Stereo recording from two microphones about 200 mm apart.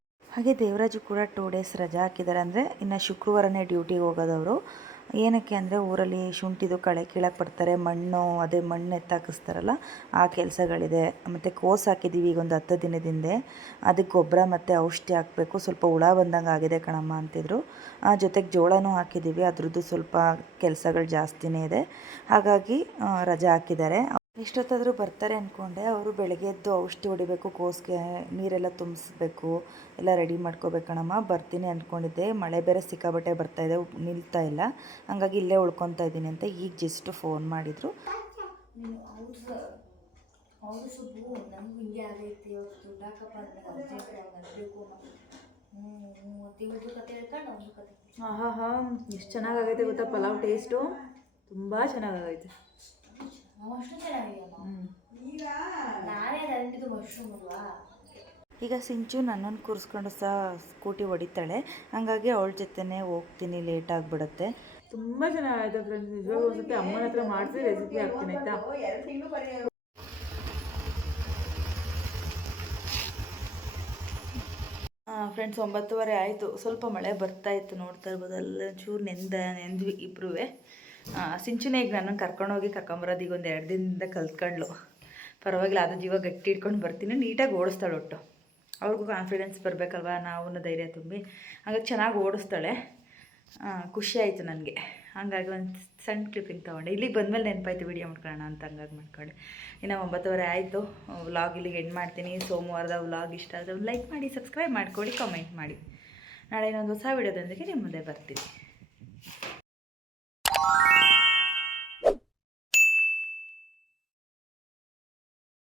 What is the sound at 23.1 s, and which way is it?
A woman's voice, 20° right (ahead or behind).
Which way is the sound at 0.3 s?
20° right (ahead or behind).